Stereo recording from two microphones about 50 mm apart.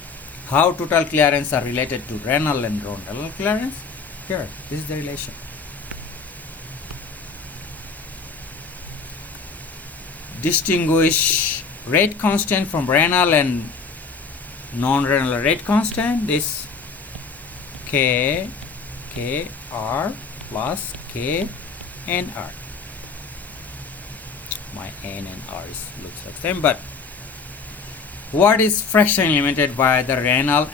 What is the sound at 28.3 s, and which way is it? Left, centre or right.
Speech, left.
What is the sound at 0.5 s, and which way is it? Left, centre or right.
Speech, left.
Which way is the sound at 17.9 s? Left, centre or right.
Left.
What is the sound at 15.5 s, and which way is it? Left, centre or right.
Speech, left.